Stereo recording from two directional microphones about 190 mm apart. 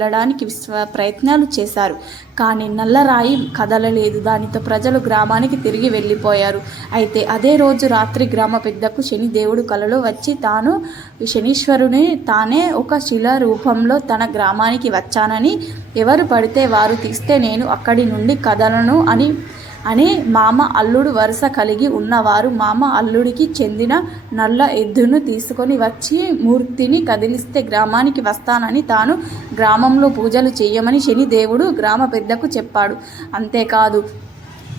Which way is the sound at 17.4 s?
25° right (ahead or behind).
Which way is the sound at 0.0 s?
25° right (ahead or behind).